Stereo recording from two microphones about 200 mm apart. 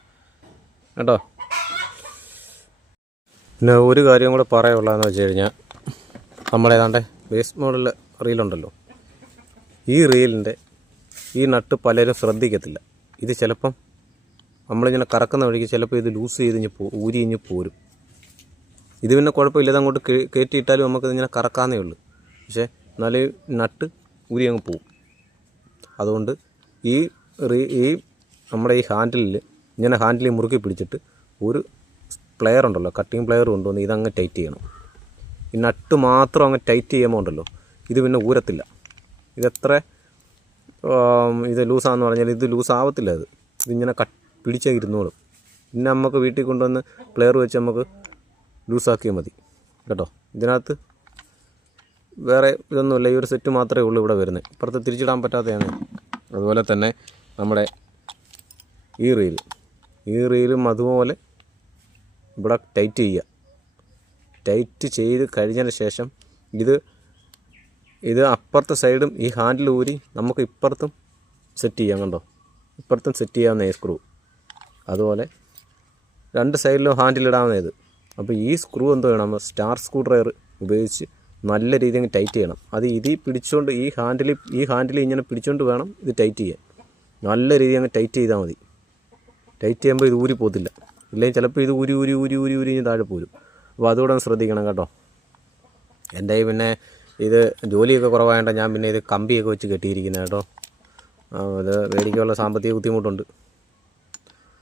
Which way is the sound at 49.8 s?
20° right (ahead or behind).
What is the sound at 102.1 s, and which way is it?
Speech, 15° right (ahead or behind).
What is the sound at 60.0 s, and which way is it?
Speech, 15° right (ahead or behind).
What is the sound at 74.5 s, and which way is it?
Typing, 25° right (ahead or behind).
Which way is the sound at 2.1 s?
10° right (ahead or behind).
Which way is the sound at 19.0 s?
15° right (ahead or behind).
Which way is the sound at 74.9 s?
15° right (ahead or behind).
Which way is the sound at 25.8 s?
15° right (ahead or behind).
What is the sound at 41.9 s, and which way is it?
Speech, 15° right (ahead or behind).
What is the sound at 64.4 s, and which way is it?
Speech, 15° right (ahead or behind).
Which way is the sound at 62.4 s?
15° right (ahead or behind).